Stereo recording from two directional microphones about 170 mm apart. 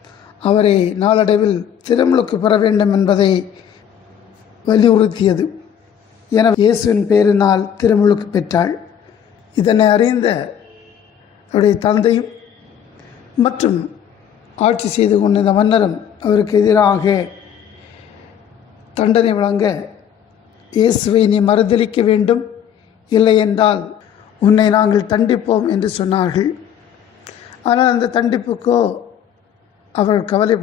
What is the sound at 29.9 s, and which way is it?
Speech, 30° left (ahead or behind).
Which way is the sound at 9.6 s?
30° left (ahead or behind).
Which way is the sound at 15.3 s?
30° left (ahead or behind).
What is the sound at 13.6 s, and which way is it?
A man's voice, 35° left (ahead or behind).